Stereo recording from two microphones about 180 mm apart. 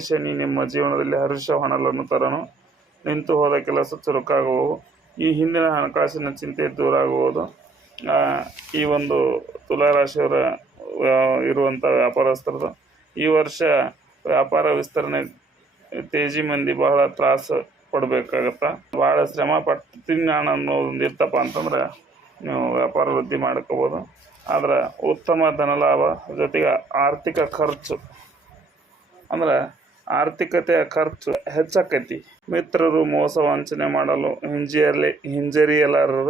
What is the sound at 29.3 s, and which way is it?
A man's voice, 20° right (ahead or behind).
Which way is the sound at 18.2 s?
15° right (ahead or behind).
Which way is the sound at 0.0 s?
20° right (ahead or behind).